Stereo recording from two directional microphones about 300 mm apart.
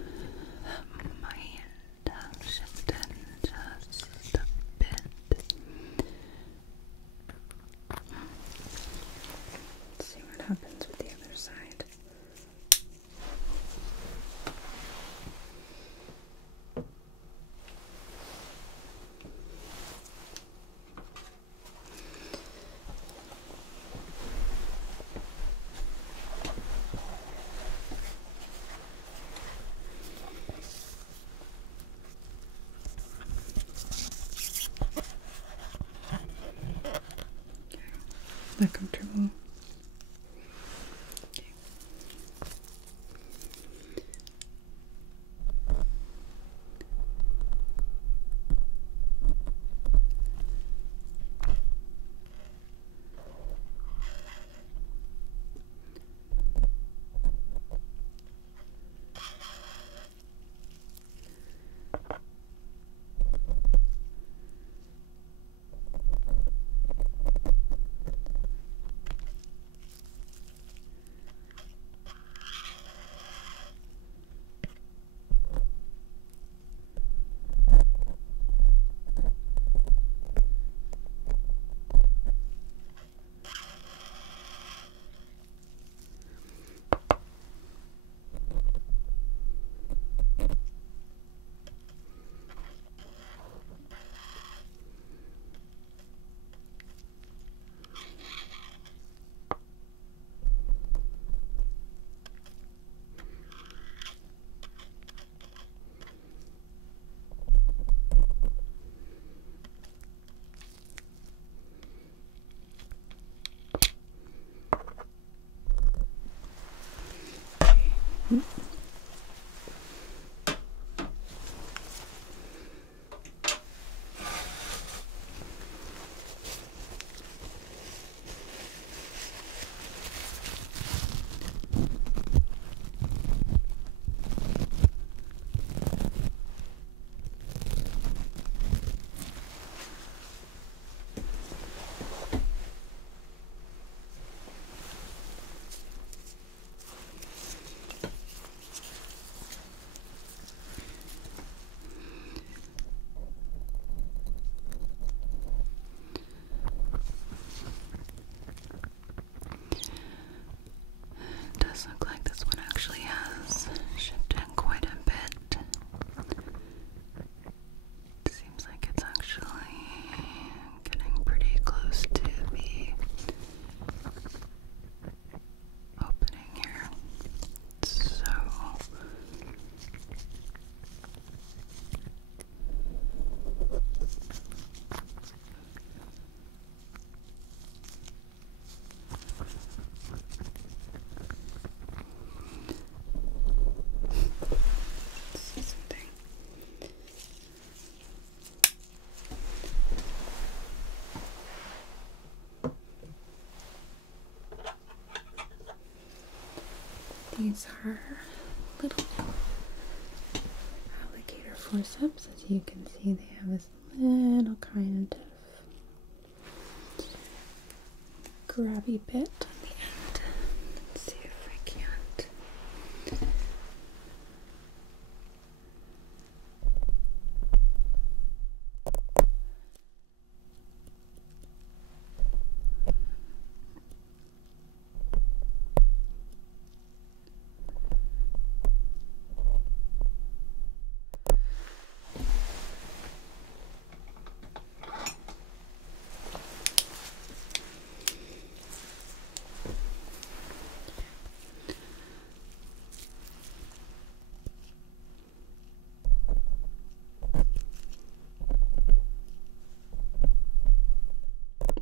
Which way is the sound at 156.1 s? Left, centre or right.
Right.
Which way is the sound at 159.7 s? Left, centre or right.
Right.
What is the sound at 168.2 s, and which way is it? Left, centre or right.
Whispering, right.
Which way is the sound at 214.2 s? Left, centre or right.
Centre.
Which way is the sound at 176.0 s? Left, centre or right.
Right.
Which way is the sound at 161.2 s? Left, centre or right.
Right.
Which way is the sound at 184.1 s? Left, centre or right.
Right.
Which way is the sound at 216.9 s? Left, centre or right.
Centre.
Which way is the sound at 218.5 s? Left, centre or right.
Centre.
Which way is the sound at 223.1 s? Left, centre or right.
Right.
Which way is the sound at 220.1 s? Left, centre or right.
Right.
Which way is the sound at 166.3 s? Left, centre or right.
Right.